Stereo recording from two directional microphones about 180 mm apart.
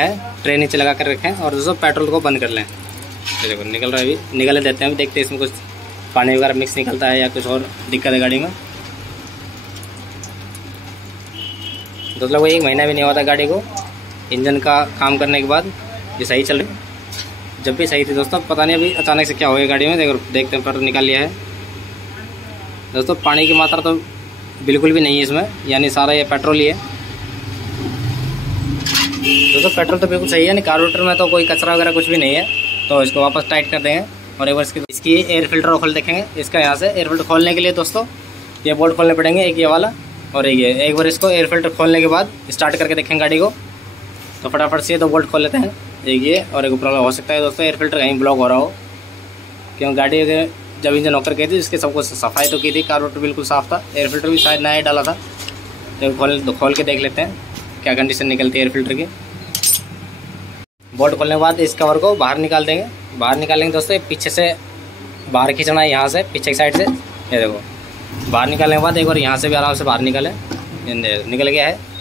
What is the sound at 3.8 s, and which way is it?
Speech, centre (ahead or behind).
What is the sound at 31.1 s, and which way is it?
Speech, 20° left (ahead or behind).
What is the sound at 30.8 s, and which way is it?
Speech, centre (ahead or behind).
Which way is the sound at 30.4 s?
10° right (ahead or behind).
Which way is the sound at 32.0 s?
Centre (ahead or behind).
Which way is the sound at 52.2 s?
15° left (ahead or behind).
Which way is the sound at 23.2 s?
Centre (ahead or behind).